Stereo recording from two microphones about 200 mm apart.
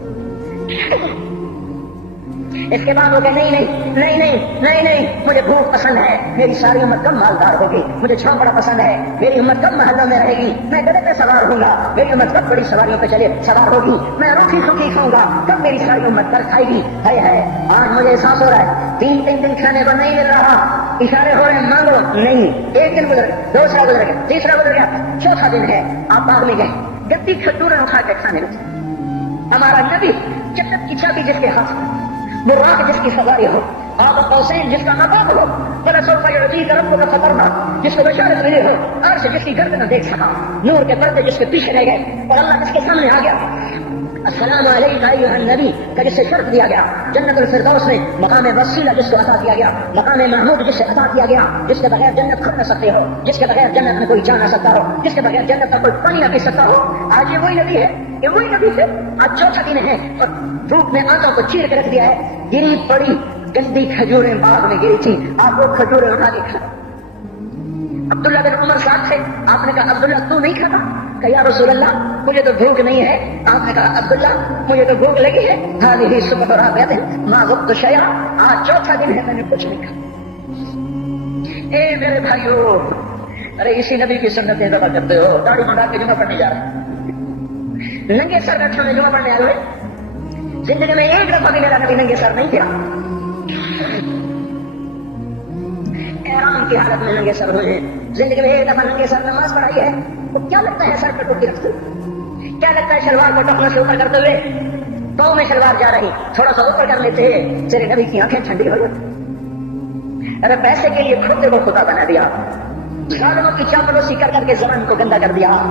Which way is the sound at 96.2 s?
55° right (ahead or behind).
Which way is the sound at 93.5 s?
55° right (ahead or behind).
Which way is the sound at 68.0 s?
50° right (ahead or behind).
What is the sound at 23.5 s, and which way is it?
A man's voice, 50° right (ahead or behind).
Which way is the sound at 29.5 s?
50° right (ahead or behind).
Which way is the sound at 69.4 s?
55° right (ahead or behind).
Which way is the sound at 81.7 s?
50° right (ahead or behind).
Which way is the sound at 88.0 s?
50° right (ahead or behind).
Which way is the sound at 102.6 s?
50° right (ahead or behind).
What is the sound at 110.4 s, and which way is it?
A woman's voice, 45° right (ahead or behind).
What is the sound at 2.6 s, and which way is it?
A man's voice, 55° right (ahead or behind).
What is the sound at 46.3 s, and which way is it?
A woman's voice, 55° right (ahead or behind).